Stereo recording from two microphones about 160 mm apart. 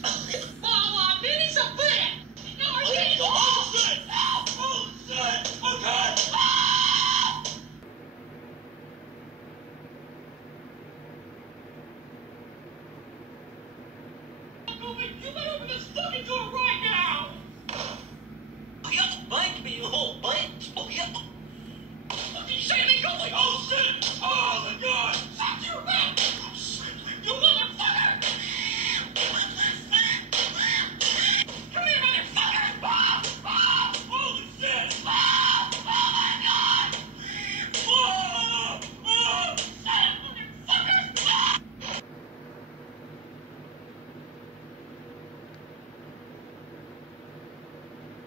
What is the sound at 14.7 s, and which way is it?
Music, 45° right (ahead or behind).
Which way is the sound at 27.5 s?
45° right (ahead or behind).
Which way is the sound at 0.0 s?
45° right (ahead or behind).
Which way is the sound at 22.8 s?
45° right (ahead or behind).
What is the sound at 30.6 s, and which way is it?
Music, 45° right (ahead or behind).